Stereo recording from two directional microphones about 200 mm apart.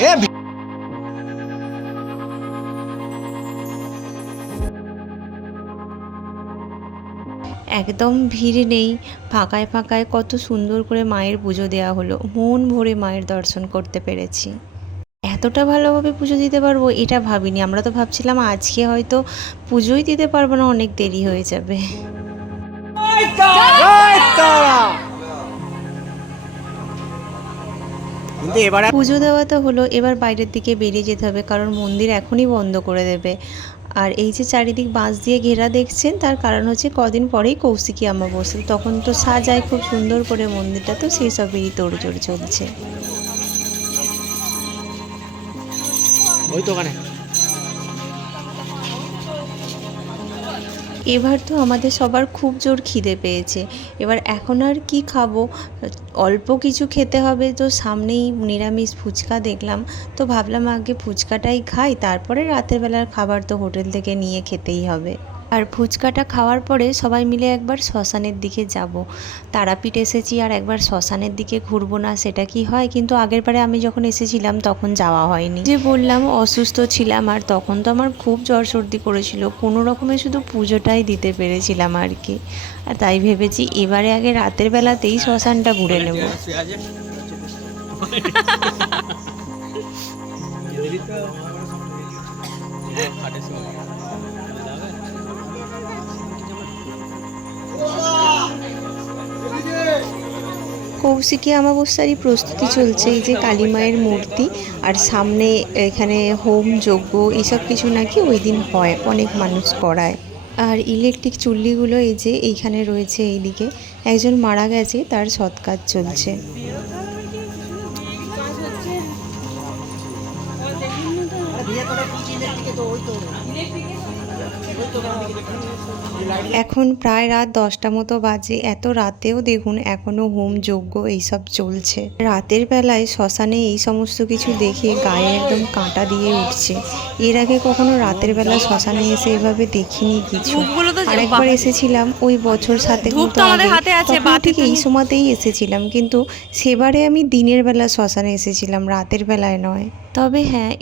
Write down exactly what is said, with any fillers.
Heavy. একদম ভিড় নেই, ফাঁকায় ফাঁকায় কত সুন্দর করে মায়ের পুজো দেওয়া হলো। মন ভরে মায়ের দর্শন করতে পেরেছি। এতটা ভালোভাবে পুজো দিতে পারবো এটা ভাবিনি। আমরা তো ভাবছিলাম আজকে হয়তো পুজোই দিতে পারবো না, অনেক দেরি হয়ে যাবে। পুজো দেওয়া তো হলো, এবার বাইরের দিকে বেরিয়ে যেতে হবে, কারণ মন্দির এখনই বন্ধ করে দেবে। আর এই যে চারিদিক বাঁশ দিয়ে ঘেরা দেখছেন, তার কারণ হচ্ছে কদিন পরেই কৌশিকী অমাবস্যা, তখন তো সাজায় খুব সুন্দর করে মন্দিরটা, তো সেই সবেরই তোড়জোড় চলছে। এবার তো আমাদের সবার খুব জোর খিদে পেয়েছে। এবার এখন আর কি খাবো, অল্প কিছু খেতে হবে। তো সামনেই নিরামিষ ফুচকা দেখলাম, তো ভাবলাম আগে ফুচকাটাই খাই, তারপরে রাতের বেলার খাবার তো হোটেল থেকে নিয়ে খেতেই হবে। আর ফুচকাটা খাওয়ার পরে সবাই মিলে একবার শ্মশানের দিকে যাব। তারাপীঠ এসেছি আর একবার শ্মশানের দিকে ঘুরবো না, সেটা কি হয়? কিন্তু আগের বারে আমি যখন এসেছিলাম তখন যাওয়া হয়নি। যে বললাম অসুস্থ ছিলাম, আর তখন তো আমার খুব জ্বর সর্দি করেছিল, কোনো রকমে শুধু পুজোটাই দিতে পেরেছিলাম আর কি। আর তাই ভেবেছি এবারে আগে রাতের বেলাতেই শ্মশানটা ঘুরে নেব। কৌশিকী অমাবস্যারই প্রস্তুতি চলছে। এই যে কালী মায়ের মূর্তি, আর সামনে এখানে হোম যজ্ঞ এইসব কিছু নাকি ওই দিন হয়, অনেক মানুষ করায়। আর ইলেকট্রিক চুল্লিগুলো এই যে এইখানে রয়েছে, এইদিকে একজন মারা গেছে, তার সৎকাজ চলছে। এখন প্রায় রাত দশটা মতো বাজে। এত রাতেও দেখুন এখনো হোম যজ্ঞ এইসব চলছে। রাতের বেলায় শ্মশানে এই সমস্ত কিছু দেখে গায়ে একদম কাঁটা দিয়ে উঠছে। এর আগে কখনো রাতের বেলা শ্মশানে এসে এভাবে দেখিনি কিছু। আরেকবার এসেছিলাম ওই বছর সাথে, ঠিক এই সময়তেই এসেছিলাম, কিন্তু সেবারে আমি দিনের বেলা শ্মশানে এসেছিলাম, রাতের বেলায় নয়। তবে হ্যাঁ,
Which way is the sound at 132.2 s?
45° right (ahead or behind).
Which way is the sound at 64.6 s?
35° right (ahead or behind).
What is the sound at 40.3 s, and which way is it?
A woman's voice, 30° right (ahead or behind).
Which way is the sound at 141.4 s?
45° right (ahead or behind).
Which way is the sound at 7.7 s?
40° right (ahead or behind).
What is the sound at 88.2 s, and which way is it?
Snicker, centre (ahead or behind).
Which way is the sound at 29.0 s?
35° right (ahead or behind).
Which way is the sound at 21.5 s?
40° right (ahead or behind).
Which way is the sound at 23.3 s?
5° right (ahead or behind).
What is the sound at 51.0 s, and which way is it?
A woman's voice, 35° right (ahead or behind).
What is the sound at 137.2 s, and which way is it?
A woman's voice, 45° right (ahead or behind).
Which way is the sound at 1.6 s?
Centre (ahead or behind).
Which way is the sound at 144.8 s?
45° right (ahead or behind).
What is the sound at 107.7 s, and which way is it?
A woman's voice, 45° right (ahead or behind).